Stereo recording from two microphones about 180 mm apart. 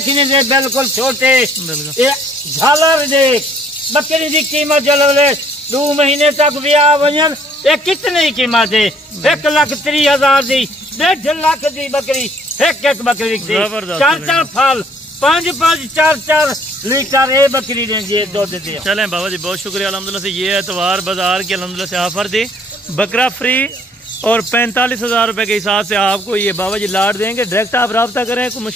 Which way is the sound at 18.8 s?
Centre (ahead or behind).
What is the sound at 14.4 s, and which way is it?
Speech, centre (ahead or behind).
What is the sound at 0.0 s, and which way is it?
Speech, 30° right (ahead or behind).